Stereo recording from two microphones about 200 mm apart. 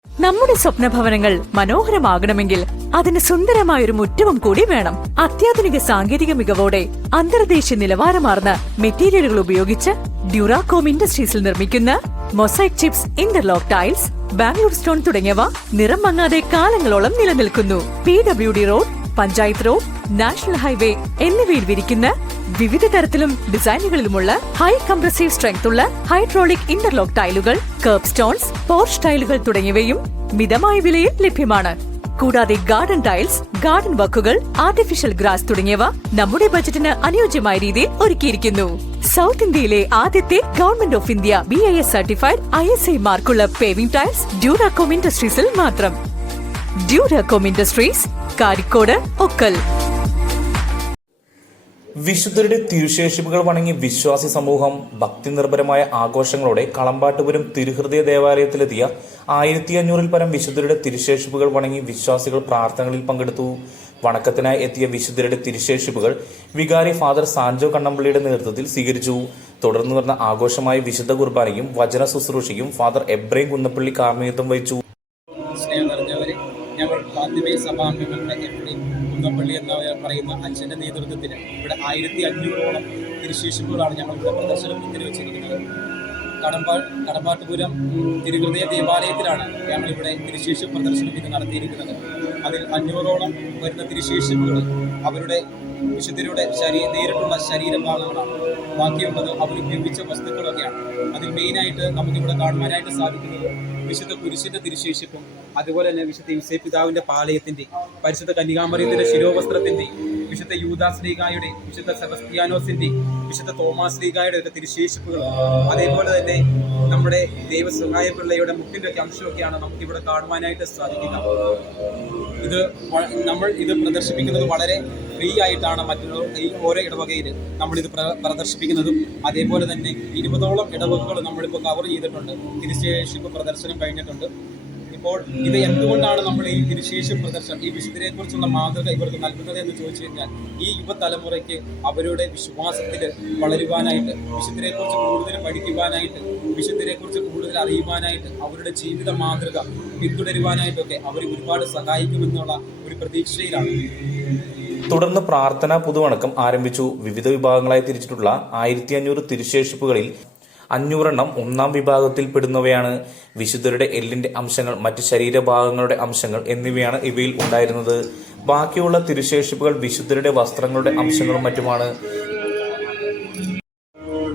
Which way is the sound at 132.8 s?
5° right (ahead or behind).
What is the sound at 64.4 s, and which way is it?
Speech, 5° right (ahead or behind).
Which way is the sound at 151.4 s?
15° right (ahead or behind).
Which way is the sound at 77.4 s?
5° right (ahead or behind).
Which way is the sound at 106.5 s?
70° right (ahead or behind).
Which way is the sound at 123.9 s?
5° right (ahead or behind).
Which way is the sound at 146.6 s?
10° right (ahead or behind).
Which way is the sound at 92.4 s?
5° right (ahead or behind).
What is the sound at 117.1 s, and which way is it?
Speech, 75° right (ahead or behind).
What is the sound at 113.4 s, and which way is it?
Speech, 90° right.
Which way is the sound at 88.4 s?
15° right (ahead or behind).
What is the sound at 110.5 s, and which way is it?
Speech, 90° right.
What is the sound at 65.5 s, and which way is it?
A man's voice, 5° right (ahead or behind).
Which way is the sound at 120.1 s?
80° right.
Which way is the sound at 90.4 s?
10° right (ahead or behind).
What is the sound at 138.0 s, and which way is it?
A man's voice, 5° right (ahead or behind).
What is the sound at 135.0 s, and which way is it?
A man's voice, 5° right (ahead or behind).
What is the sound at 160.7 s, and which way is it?
Speech, 5° right (ahead or behind).